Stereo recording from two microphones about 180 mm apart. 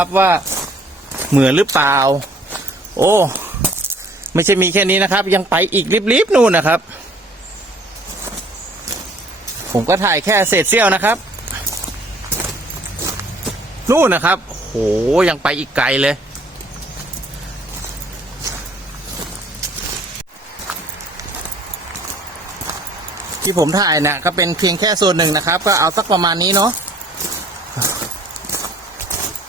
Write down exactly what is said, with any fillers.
ครับว่าเหมือนหรือเปล่าโอ้ไม่ใช่มีแค่นี้นะครับยังไปอีกลิบๆนู่นนะครับผมก็ถ่ายแค่เศษเสี้ยวนะครับนู่นนะครับโหยังไปอีกไกลเลยที่ผมถ่ายนะก็เป็นเพียงแค่ส่วนหนึ่งนะครับก็เอาสักประมาณนี้เนาะ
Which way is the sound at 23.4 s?
20° right (ahead or behind).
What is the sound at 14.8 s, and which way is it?
Speech, 5° right (ahead or behind).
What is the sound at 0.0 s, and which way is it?
A man's voice, 10° right (ahead or behind).